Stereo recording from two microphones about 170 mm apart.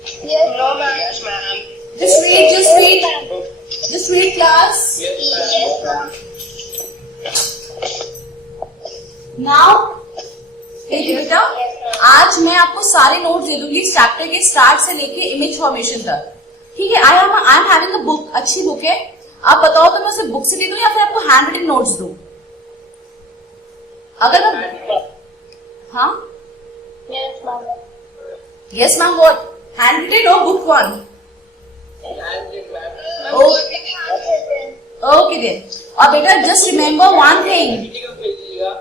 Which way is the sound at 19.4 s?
15° left (ahead or behind).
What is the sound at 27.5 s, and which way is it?
Speech, 5° right (ahead or behind).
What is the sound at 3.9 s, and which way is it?
Music, 20° left (ahead or behind).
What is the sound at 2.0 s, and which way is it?
Child singing, 20° left (ahead or behind).